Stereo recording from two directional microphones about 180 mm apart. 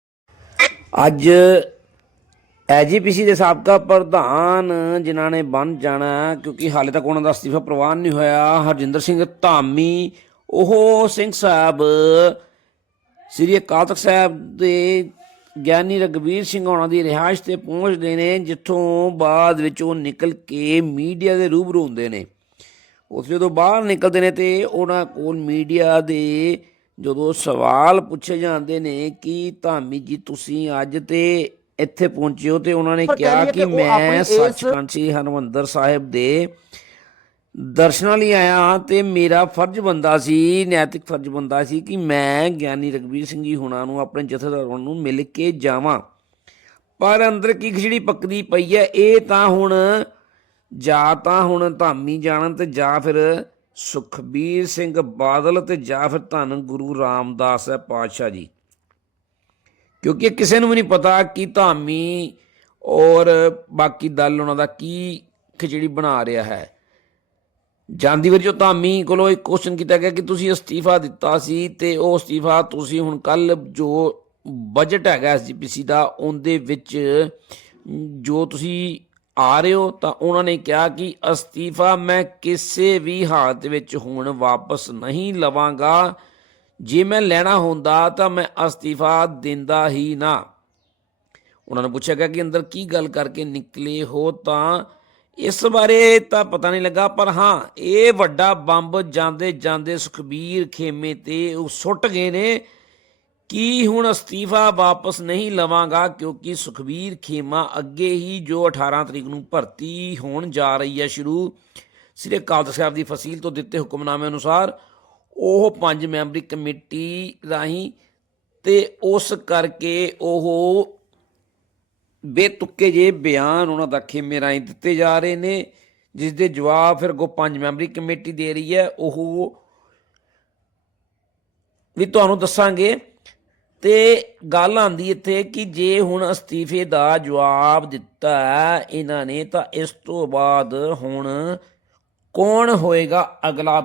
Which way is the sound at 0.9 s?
15° right (ahead or behind).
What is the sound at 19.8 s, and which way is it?
Speech, 35° right (ahead or behind).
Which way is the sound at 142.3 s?
15° right (ahead or behind).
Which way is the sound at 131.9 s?
20° right (ahead or behind).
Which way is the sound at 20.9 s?
35° right (ahead or behind).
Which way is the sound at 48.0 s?
35° right (ahead or behind).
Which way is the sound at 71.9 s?
35° right (ahead or behind).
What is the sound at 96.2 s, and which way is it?
A man's voice, 30° right (ahead or behind).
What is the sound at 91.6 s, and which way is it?
A man's voice, 35° right (ahead or behind).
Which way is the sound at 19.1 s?
35° right (ahead or behind).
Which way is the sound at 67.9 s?
35° right (ahead or behind).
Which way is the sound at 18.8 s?
25° right (ahead or behind).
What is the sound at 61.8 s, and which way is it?
Speech, 20° right (ahead or behind).